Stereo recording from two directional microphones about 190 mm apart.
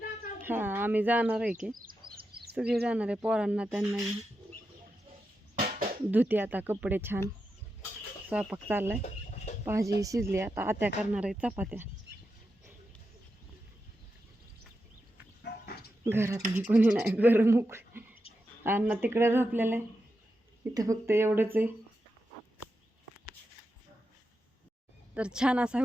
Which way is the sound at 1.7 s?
45° right (ahead or behind).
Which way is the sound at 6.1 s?
10° right (ahead or behind).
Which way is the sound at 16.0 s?
15° right (ahead or behind).